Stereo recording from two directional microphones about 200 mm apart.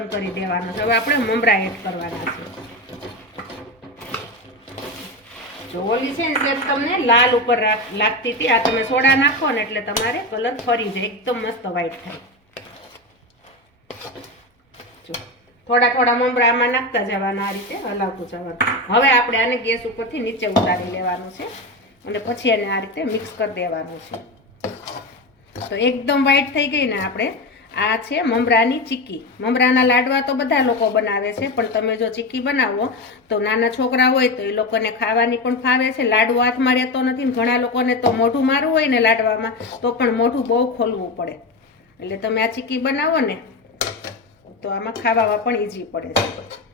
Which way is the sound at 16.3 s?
65° left (ahead or behind).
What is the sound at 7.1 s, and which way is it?
Speech, 65° left (ahead or behind).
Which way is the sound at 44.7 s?
55° left (ahead or behind).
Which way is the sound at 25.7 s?
60° left (ahead or behind).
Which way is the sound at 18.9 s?
65° left (ahead or behind).